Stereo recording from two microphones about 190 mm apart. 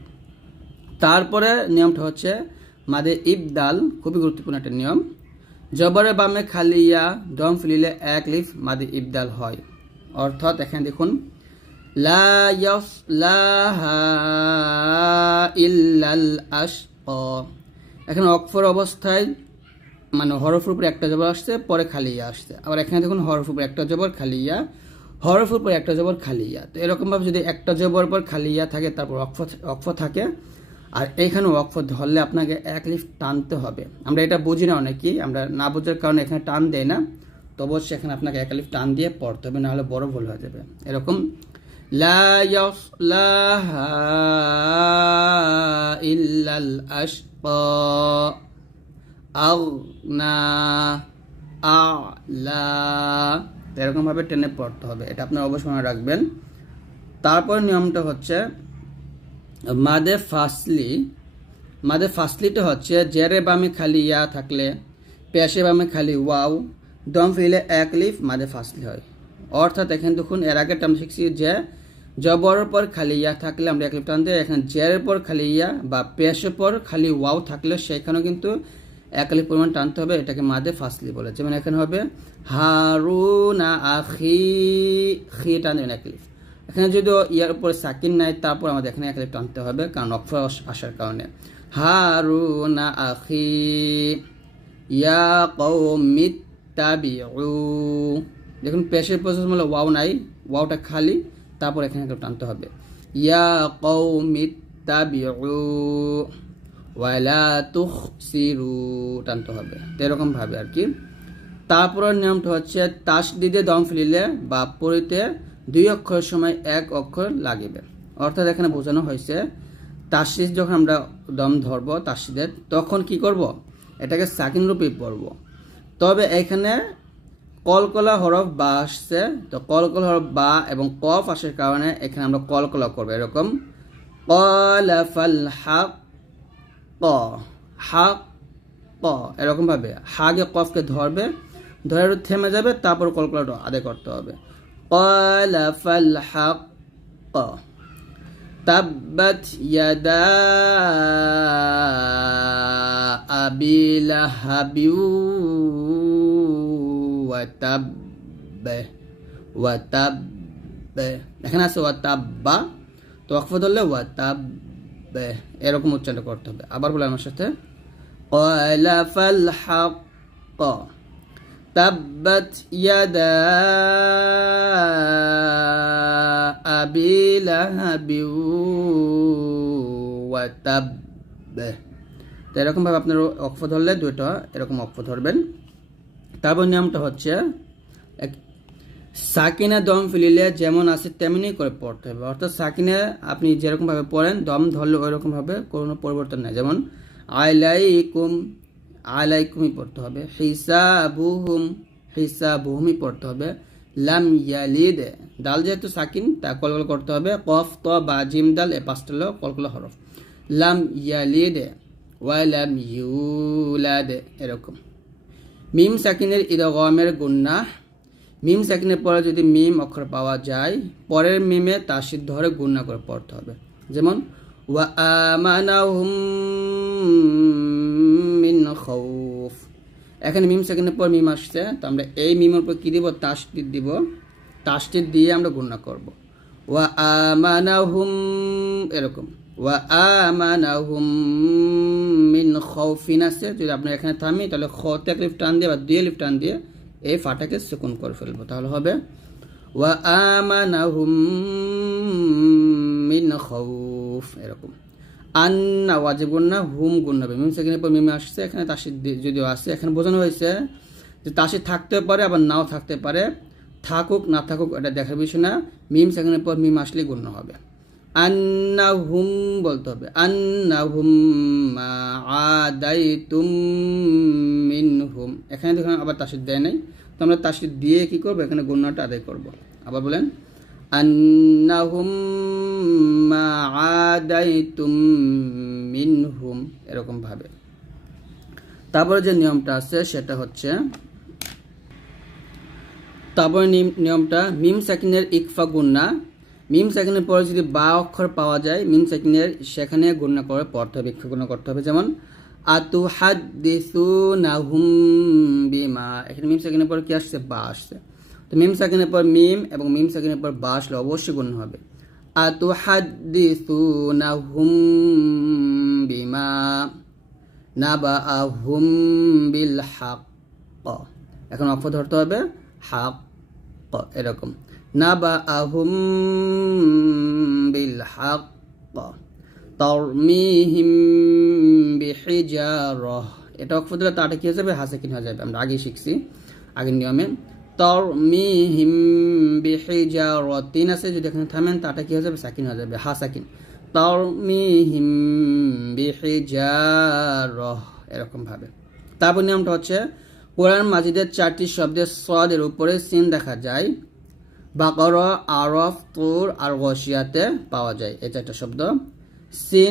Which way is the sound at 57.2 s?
20° right (ahead or behind).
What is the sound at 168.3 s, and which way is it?
Speech, 20° right (ahead or behind).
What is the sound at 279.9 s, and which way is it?
Mantra, 25° right (ahead or behind).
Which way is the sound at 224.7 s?
20° right (ahead or behind).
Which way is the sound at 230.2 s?
20° right (ahead or behind).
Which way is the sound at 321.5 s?
20° right (ahead or behind).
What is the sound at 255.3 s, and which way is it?
Mantra, 25° right (ahead or behind).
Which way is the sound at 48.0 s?
25° right (ahead or behind).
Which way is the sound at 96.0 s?
20° right (ahead or behind).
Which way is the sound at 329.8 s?
20° right (ahead or behind).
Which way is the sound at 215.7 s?
25° right (ahead or behind).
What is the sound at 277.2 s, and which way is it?
A man's voice, 35° right (ahead or behind).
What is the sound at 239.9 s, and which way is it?
Mantra, 20° right (ahead or behind).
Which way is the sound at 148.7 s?
20° right (ahead or behind).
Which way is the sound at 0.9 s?
20° right (ahead or behind).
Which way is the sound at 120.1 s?
20° right (ahead or behind).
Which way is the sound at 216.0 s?
25° right (ahead or behind).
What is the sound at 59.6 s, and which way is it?
Speech, 25° right (ahead or behind).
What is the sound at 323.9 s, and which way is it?
Speech, 20° right (ahead or behind).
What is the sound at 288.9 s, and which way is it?
Speech, 15° right (ahead or behind).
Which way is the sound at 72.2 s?
25° right (ahead or behind).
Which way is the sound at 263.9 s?
20° right (ahead or behind).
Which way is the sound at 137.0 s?
20° right (ahead or behind).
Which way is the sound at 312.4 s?
20° right (ahead or behind).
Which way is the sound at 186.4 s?
20° right (ahead or behind).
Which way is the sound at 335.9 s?
20° right (ahead or behind).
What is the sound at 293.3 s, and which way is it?
Speech, 25° right (ahead or behind).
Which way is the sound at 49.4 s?
20° right (ahead or behind).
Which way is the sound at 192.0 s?
20° right (ahead or behind).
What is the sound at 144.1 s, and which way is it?
Speech, 20° right (ahead or behind).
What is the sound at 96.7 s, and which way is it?
Speech, 20° right (ahead or behind).